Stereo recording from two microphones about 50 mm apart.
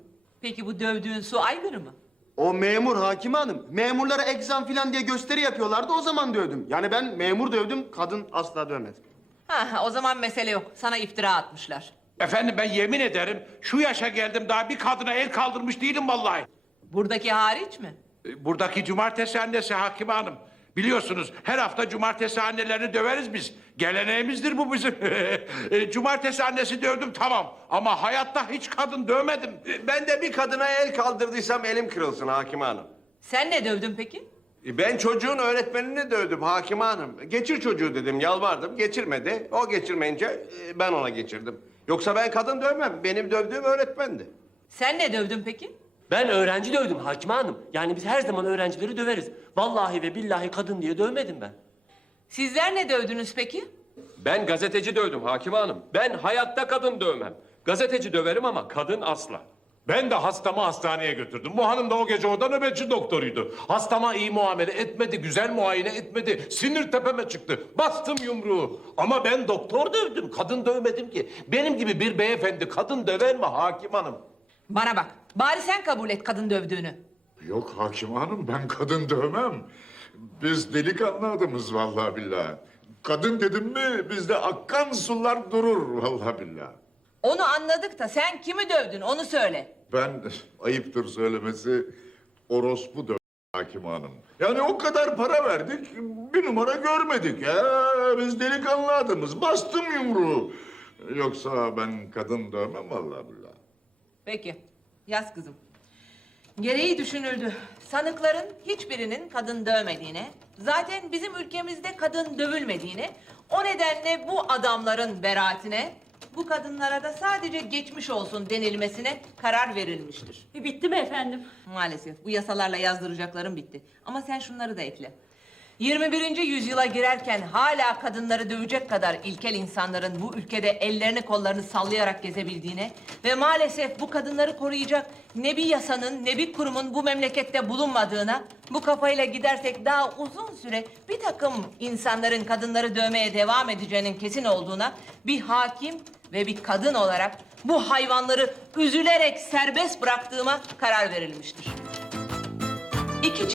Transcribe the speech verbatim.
Peki bu dövdüğün su aygırı mı? O memur Hakime Hanım. Memurlara egzam falan diye gösteri yapıyorlardı, o zaman dövdüm. Yani ben memur dövdüm, kadın asla dövmedi. Ha, o zaman mesele yok. Sana iftira atmışlar. Efendim ben yemin ederim şu yaşa geldim daha bir kadına el kaldırmış değilim vallahi. Buradaki hariç mi? Buradaki cumartesi annesi Hakime Hanım. Biliyorsunuz her hafta cumartesi annelerini döveriz biz. Geleneğimizdir bu bizim. Cumartesi annesi dövdüm tamam ama hayatta hiç kadın dövmedim. Ben de bir kadına el kaldırdıysam elim kırılsın Hakime Hanım. Sen ne dövdün peki? Ben çocuğun öğretmenini dövdüm Hakime Hanım. Geçir çocuğu dedim, yalvardım, geçirmedi. O geçirmeyince ben ona geçirdim. Yoksa ben kadın dövmem, benim dövdüğüm öğretmendi. Sen ne dövdün peki? Ben öğrenci dövdüm Hakime Hanım. Yani biz her zaman öğrencileri döveriz. Vallahi ve billahi kadın diye dövmedim ben. Sizler ne dövdünüz peki? Ben gazeteci dövdüm Hakime Hanım. Ben hayatta kadın dövmem. Gazeteci döverim ama kadın asla. Ben de hastamı hastaneye götürdüm. Bu hanım da o gece orada nöbetçi doktoruydu. Hastama iyi muamele etmedi, güzel muayene etmedi. Sinir tepeme çıktı. Bastım yumruğu. Ama ben doktor dövdüm, kadın dövmedim ki. Benim gibi bir beyefendi kadın döver mi Hakime Hanım? Bana bak, bari sen kabul et kadın dövdüğünü. Yok Hakime Hanım, ben kadın dövmem. Biz delikanlı adamız vallahi billahi. Kadın dedim mi bizde akkan sular durur vallahi billahi. Onu anladık da sen kimi dövdün onu söyle. Ben ayıptır söylemesi orospu dövdüm Hakime Hanım. Yani o kadar para verdik bir numara görmedik ya. Biz delikanlı adamız, bastım yumruğu. Yoksa ben kadın dövmem vallahi billahi. Peki yaz kızım. Gereği düşünüldü. Sanıkların hiçbirinin kadın dövmediğine, zaten bizim ülkemizde kadın dövülmediğine, o nedenle bu adamların beraatine, bu kadınlara da sadece geçmiş olsun denilmesine karar verilmiştir. E, bitti mi efendim? Maalesef bu yasalarla yazdıracaklarım bitti. Ama sen şunları da ekle. yirmi birinci yüzyıla girerken hala kadınları dövecek kadar ilkel insanların bu ülkede ellerini kollarını sallayarak gezebildiğine ve maalesef bu kadınları koruyacak ne bir yasanın ne bir kurumun bu memlekette bulunmadığına, bu kafayla gidersek daha uzun süre bir takım insanların kadınları dövmeye devam edeceğinin kesin olduğuna bir hakim ve bir kadın olarak bu hayvanları üzülerek serbest bıraktığıma karar verilmiştir. İki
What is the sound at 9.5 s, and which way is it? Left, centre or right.
A man's voice, centre.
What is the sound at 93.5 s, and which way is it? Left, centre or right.
A man's voice, left.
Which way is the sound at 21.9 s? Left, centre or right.
Centre.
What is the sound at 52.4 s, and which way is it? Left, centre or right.
A man's voice, centre.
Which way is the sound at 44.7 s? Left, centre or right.
Centre.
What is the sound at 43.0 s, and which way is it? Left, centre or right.
A man's voice, centre.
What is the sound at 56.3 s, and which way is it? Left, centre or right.
A man's voice, centre.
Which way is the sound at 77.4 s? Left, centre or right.
Left.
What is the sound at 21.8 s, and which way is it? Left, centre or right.
A man's voice, centre.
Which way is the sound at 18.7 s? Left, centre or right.
Centre.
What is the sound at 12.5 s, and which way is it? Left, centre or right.
A man's voice, centre.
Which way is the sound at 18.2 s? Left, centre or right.
Left.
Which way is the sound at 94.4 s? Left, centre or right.
Centre.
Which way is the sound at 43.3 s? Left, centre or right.
Centre.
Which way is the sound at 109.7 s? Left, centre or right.
Centre.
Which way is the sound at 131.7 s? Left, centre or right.
Centre.